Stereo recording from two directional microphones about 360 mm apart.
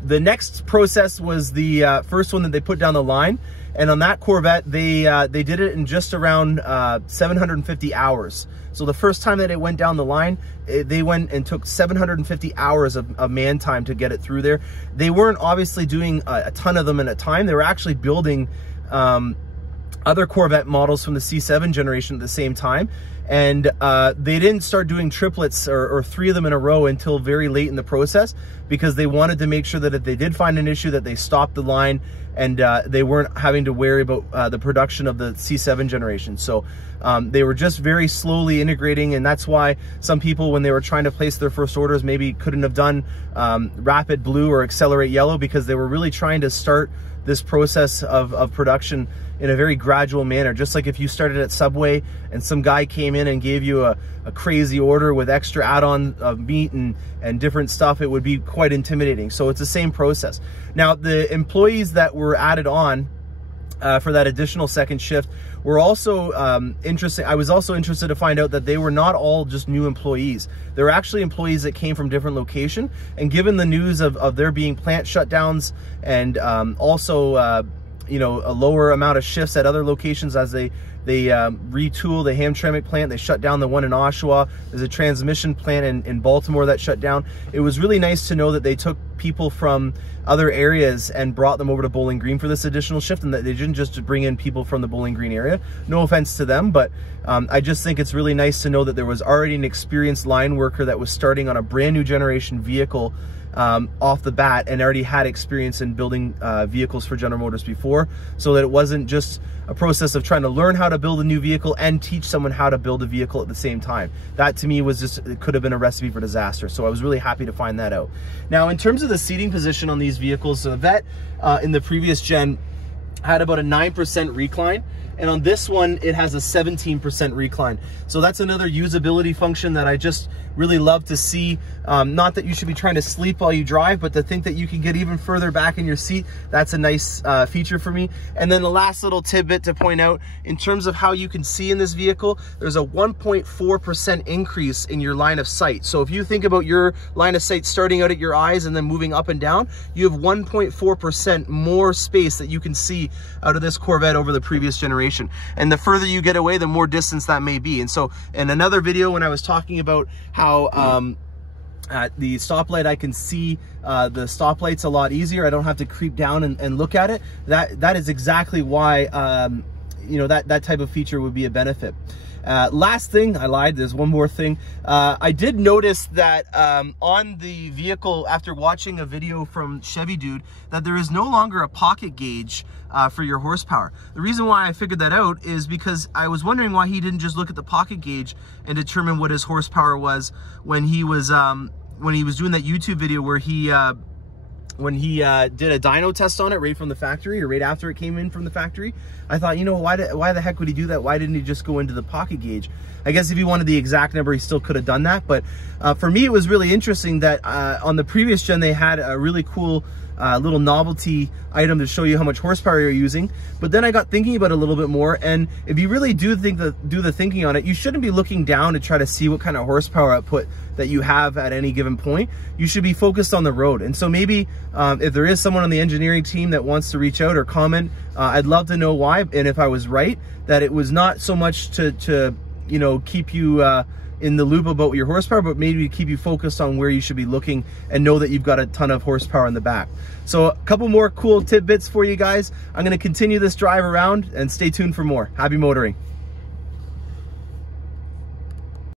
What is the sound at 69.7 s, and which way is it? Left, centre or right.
Speech, centre.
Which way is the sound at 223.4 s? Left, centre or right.
Centre.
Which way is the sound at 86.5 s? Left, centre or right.
Centre.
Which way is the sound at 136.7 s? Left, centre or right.
Centre.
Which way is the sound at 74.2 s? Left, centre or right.
Centre.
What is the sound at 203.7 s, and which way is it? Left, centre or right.
Speech, centre.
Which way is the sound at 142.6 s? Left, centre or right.
Centre.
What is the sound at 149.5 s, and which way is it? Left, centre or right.
Speech, centre.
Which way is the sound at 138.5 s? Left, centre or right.
Centre.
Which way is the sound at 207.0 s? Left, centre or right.
Centre.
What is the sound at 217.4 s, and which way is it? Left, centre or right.
Speech, centre.